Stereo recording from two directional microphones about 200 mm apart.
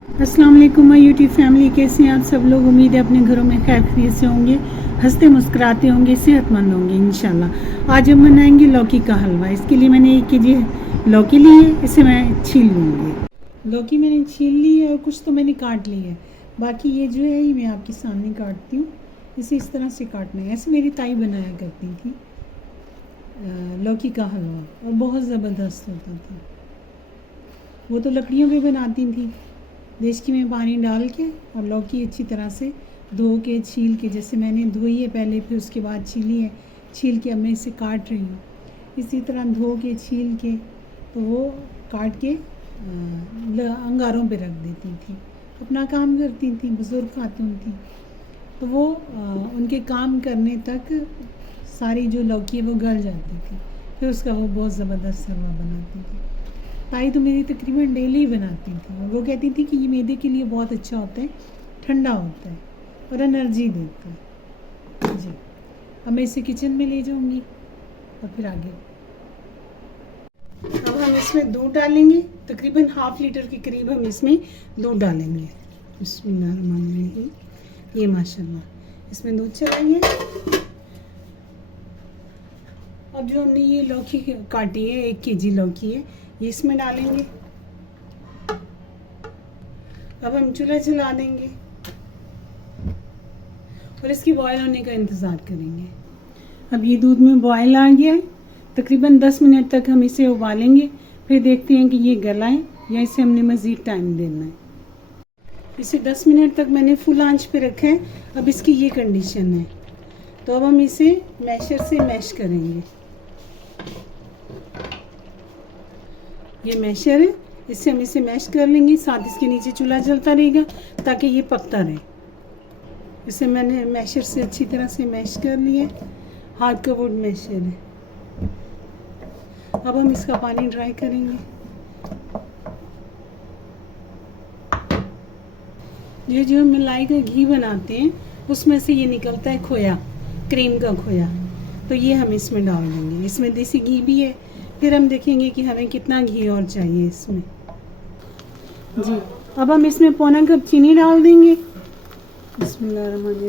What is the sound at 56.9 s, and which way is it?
A woman's voice, 45° left (ahead or behind).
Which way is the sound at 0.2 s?
5° left (ahead or behind).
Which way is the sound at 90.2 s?
50° left (ahead or behind).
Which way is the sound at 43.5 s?
45° left (ahead or behind).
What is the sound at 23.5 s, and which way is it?
Speech, 40° left (ahead or behind).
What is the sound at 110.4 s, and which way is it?
A woman's voice, 45° left (ahead or behind).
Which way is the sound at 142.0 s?
45° left (ahead or behind).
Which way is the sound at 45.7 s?
45° left (ahead or behind).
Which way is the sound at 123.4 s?
45° left (ahead or behind).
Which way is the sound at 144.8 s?
50° left (ahead or behind).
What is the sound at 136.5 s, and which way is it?
A woman's voice, 45° left (ahead or behind).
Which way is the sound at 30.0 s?
45° left (ahead or behind).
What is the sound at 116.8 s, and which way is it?
A woman's voice, 50° left (ahead or behind).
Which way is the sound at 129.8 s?
45° left (ahead or behind).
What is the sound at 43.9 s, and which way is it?
A woman's voice, 50° left (ahead or behind).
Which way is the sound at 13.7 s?
45° left (ahead or behind).